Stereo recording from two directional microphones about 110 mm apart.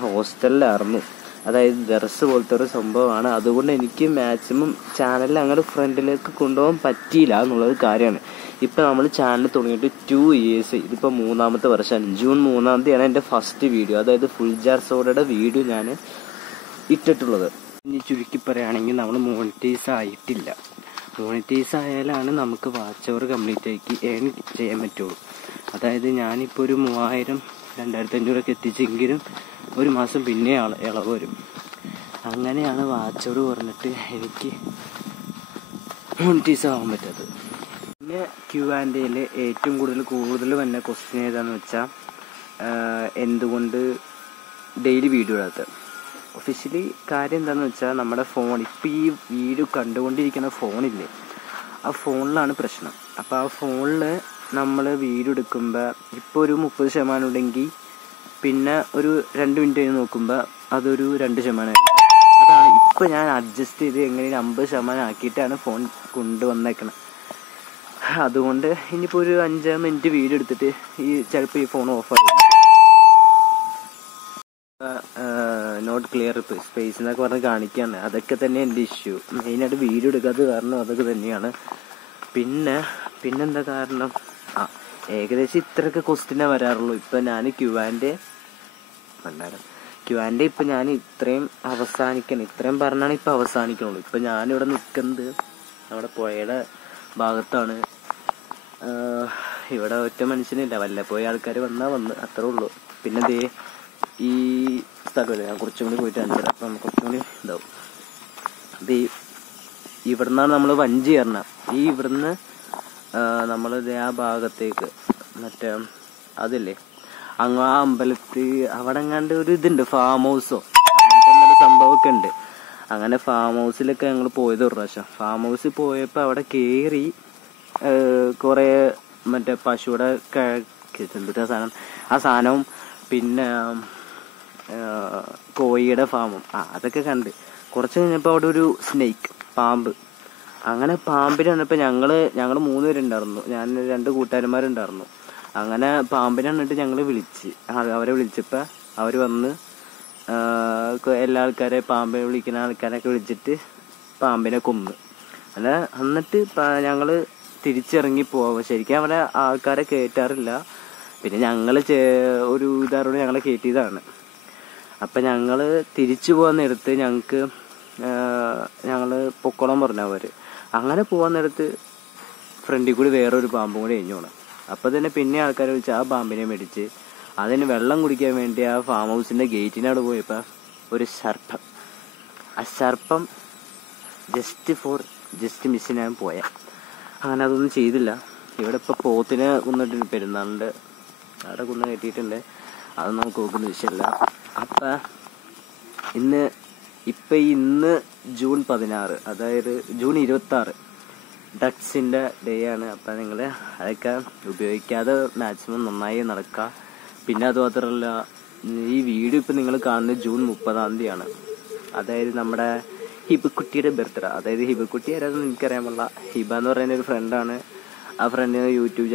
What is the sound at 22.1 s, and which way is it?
Speech, 45° right (ahead or behind).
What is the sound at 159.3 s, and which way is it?
Speech, 10° right (ahead or behind).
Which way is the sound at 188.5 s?
35° right (ahead or behind).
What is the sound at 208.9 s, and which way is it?
Speech, 35° right (ahead or behind).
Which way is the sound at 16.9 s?
30° right (ahead or behind).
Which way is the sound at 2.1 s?
10° right (ahead or behind).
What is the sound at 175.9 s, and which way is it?
Speech, 10° right (ahead or behind).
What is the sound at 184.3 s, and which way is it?
Speech, 30° right (ahead or behind).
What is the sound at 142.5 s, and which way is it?
Speech, 20° right (ahead or behind).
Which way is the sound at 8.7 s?
25° right (ahead or behind).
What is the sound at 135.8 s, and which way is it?
Speech, 30° right (ahead or behind).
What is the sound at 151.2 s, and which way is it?
Speech, 30° right (ahead or behind).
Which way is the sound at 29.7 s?
40° right (ahead or behind).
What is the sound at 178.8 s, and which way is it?
Speech, 5° right (ahead or behind).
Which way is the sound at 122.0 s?
20° right (ahead or behind).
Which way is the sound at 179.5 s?
40° right (ahead or behind).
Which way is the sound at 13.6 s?
30° right (ahead or behind).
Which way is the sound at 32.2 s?
45° right (ahead or behind).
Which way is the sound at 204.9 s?
15° right (ahead or behind).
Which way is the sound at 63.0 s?
30° right (ahead or behind).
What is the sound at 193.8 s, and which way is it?
Speech, 30° right (ahead or behind).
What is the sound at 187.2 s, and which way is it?
Speech, 30° right (ahead or behind).